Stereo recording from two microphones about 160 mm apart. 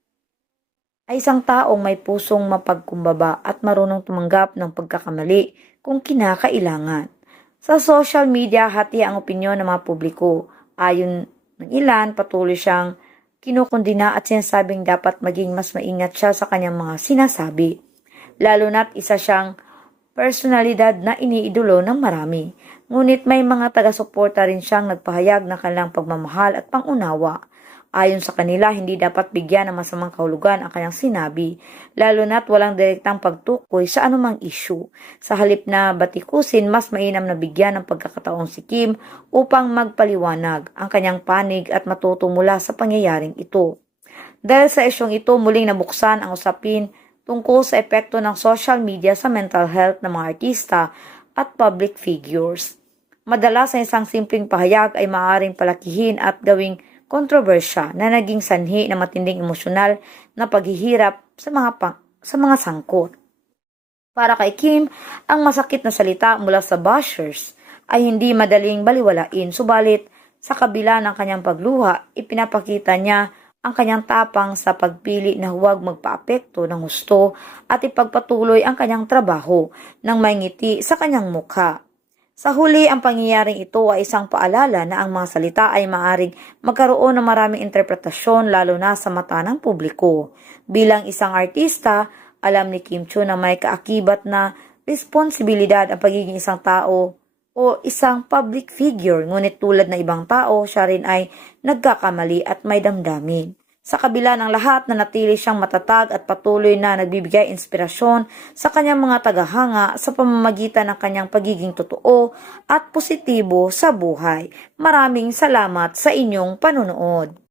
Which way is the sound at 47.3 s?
5° right (ahead or behind).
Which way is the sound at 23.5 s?
10° right (ahead or behind).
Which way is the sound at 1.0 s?
5° right (ahead or behind).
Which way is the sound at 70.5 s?
10° right (ahead or behind).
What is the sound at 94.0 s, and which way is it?
A woman's voice, 15° right (ahead or behind).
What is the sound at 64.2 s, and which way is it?
Speech, 10° right (ahead or behind).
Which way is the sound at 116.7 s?
20° right (ahead or behind).